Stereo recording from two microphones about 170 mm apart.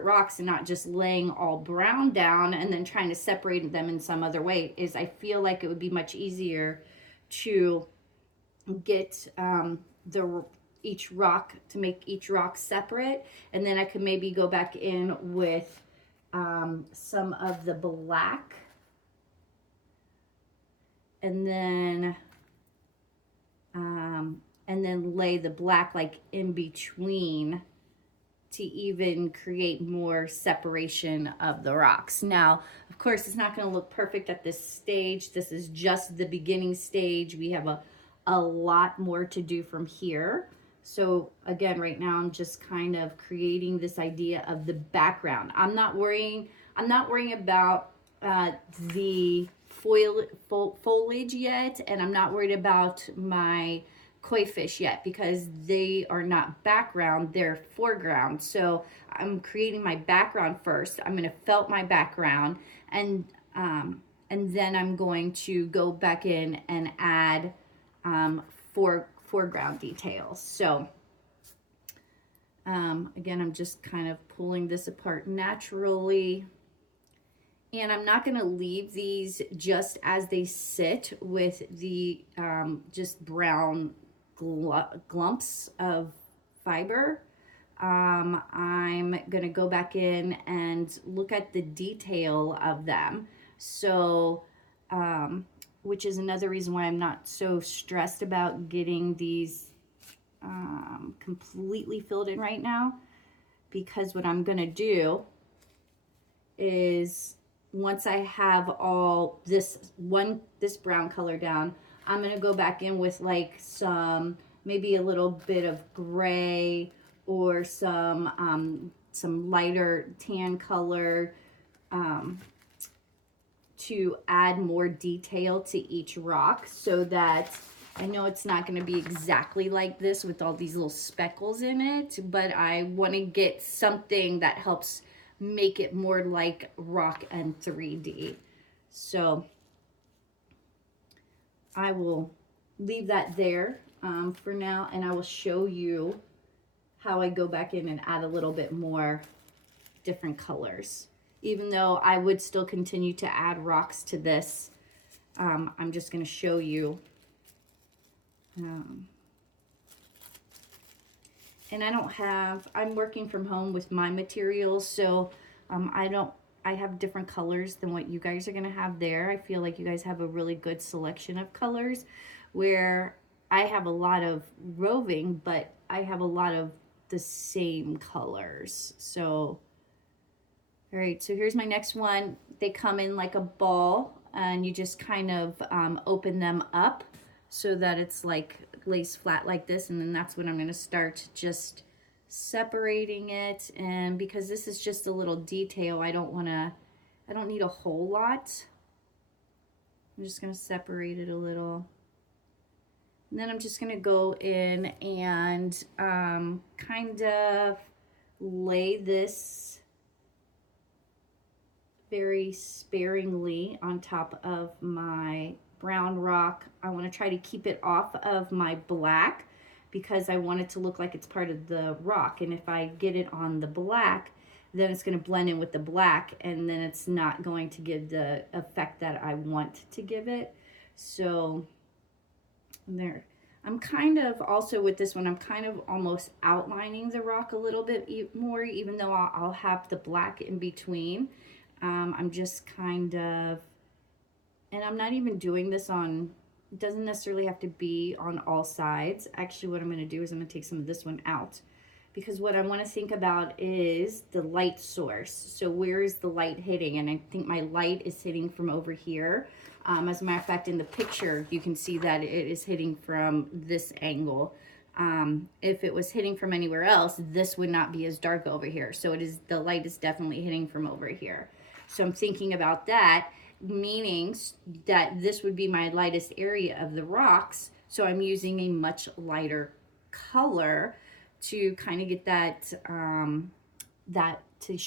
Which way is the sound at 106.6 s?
50° right (ahead or behind).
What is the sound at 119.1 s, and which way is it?
Speech, 50° right (ahead or behind).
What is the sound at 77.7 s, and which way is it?
Speech, 55° right (ahead or behind).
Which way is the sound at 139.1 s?
45° right (ahead or behind).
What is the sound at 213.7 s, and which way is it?
Speech, 45° right (ahead or behind).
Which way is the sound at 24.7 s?
50° right (ahead or behind).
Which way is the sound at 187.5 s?
75° right (ahead or behind).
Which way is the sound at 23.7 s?
50° right (ahead or behind).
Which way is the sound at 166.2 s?
50° right (ahead or behind).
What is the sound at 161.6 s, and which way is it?
Speech, 50° right (ahead or behind).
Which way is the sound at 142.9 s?
45° right (ahead or behind).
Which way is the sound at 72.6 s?
50° right (ahead or behind).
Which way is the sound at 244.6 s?
50° right (ahead or behind).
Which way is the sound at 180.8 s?
50° right (ahead or behind).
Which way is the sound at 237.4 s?
55° right (ahead or behind).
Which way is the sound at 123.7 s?
40° right (ahead or behind).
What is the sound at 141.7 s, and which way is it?
Speech, 50° right (ahead or behind).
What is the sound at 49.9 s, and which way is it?
A woman's voice, 50° right (ahead or behind).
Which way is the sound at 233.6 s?
55° right (ahead or behind).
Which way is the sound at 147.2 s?
40° right (ahead or behind).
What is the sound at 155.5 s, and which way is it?
Speech, 45° right (ahead or behind).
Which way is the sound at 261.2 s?
55° right (ahead or behind).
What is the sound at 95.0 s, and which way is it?
Speech, 45° right (ahead or behind).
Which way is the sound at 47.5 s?
45° right (ahead or behind).